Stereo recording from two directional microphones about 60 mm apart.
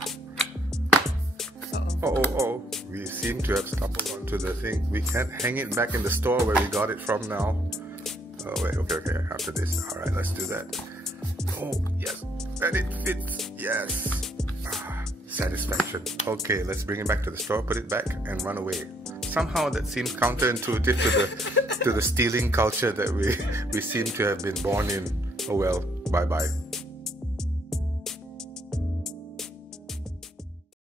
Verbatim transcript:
Uh-oh. Oh, oh, we seem to have stumbled onto the thing. We can't hang it back in the store where we got it from now. Oh wait, okay, okay, after this. Alright, let's do that. Oh, yes, and it fits, yes. Ah, satisfaction. Okay, let's bring it back to the store, put it back, and run away. Somehow that seems counterintuitive to the to the stealing culture that we, we seem to have been born in. Oh well, bye-bye.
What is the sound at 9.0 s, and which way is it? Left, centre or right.
Speech, right.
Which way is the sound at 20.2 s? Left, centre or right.
Right.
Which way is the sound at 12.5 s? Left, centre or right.
Right.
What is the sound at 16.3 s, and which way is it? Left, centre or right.
Speech, right.